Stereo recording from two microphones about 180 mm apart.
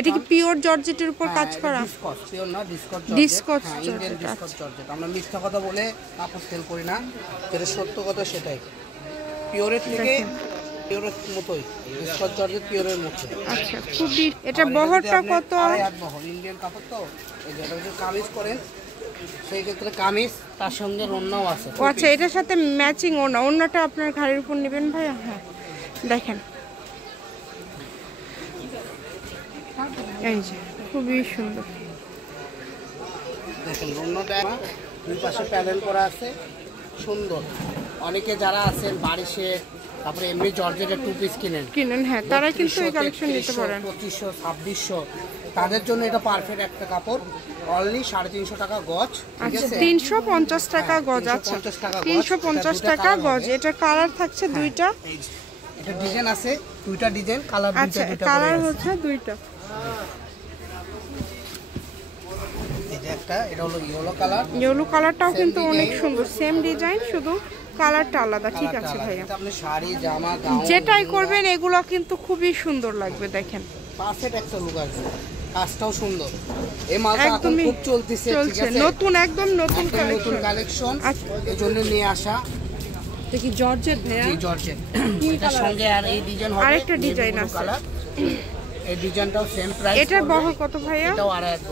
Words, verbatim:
এটা কি পিওর জর্জেটের উপর কাজ করা? ডিসকস, পিওর না, discuss georgette. Discuss georgette, discuss georgette. আমরা মিথ্যা কথা বলে কাপড় সেল করি না, যেটা সত্য কথা সেটাই। পিওরের থেকে পিওরের মতোই, ডিসকস জর্জেট পিওরের মতো। আচ্ছা, খুবই। এটা বহরটা কত? এক বহর, ইন্ডিয়ান কাপড় তো। এই যে এটা কামিজ করেন, সেই ক্ষেত্রে কামিজ তার সঙ্গে ওড়নাও আছে। আচ্ছা, এটার সাথে ম্যাচিং ওড়না। ওড়নাটা আপনার ঘাড়ের উপর নেবেন ভাইয়া? হ্যাঁ, দেখেন এই যে খুবই সুন্দর। দেখেন ওড়নাটা দুই পাশে প্যানেল করা আছে, সুন্দর। অনেকে যারা আছেন বাড়িতে তারপরে এমনি জর্জেটের টু পিস কিনেন কিনেন হ্যাঁ, তারা কিন্তু এই কালেকশন নিতে পারেন। পঁচিশশো ছাব্বিশশো তাদের জন্য এটা পারফেক্ট একটা কাপড়। অনলি সাড়ে তিনশো টাকা গজ। আচ্ছা, তিনশো পঞ্চাশ টাকা গজ। আচ্ছা, তিনশো পঞ্চাশ টাকা গজ। এটা কালার থাকছে দুইটা, এটা ডিজাইন আছে দুইটা ডিজাইন, কালার দুইটা। আচ্ছা, কালার হচ্ছে দুইটা। এই যে একটা, এটা হলো ইয়েলো কালার। ইয়েলো কালারটাও কিন্তু অনেক সুন্দর, সেম ডিজাইন, শুধু কালারটা আলাদা। ঠিক আছে ভাইয়া, আপনি শাড়ি জামা গাউন যেটাই করবেন এগুলো কিন্তু খুবই সুন্দর লাগবে। দেখেন পারফেক্ট একটা লুক আছে, কাজটাও সুন্দর। এই মালটা এখন খুব চলতেছে, ঠিক আছে, নতুন একদম নতুন কালেকশন কালেকশন এজন্য নিয়ে আসা। এটা কি জর্জেট ভাইয়া? জি, জর্জেট। এটার সঙ্গে আর এই ডিজাইন হবে, আরেকটা ডিজাইন আছে। এই ডিজাইনটাও সেম প্রাইস। এটার বহর কত ভাইয়া? এটাও আড়াই।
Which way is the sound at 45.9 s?
20° left (ahead or behind).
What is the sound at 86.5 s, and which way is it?
Speech, 15° right (ahead or behind).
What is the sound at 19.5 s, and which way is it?
Speech, 10° left (ahead or behind).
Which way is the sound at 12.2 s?
20° left (ahead or behind).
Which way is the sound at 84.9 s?
10° right (ahead or behind).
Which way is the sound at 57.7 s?
10° right (ahead or behind).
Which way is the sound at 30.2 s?
Centre (ahead or behind).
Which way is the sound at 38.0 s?
25° left (ahead or behind).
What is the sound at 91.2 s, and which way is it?
Speech, centre (ahead or behind).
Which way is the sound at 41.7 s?
Centre (ahead or behind).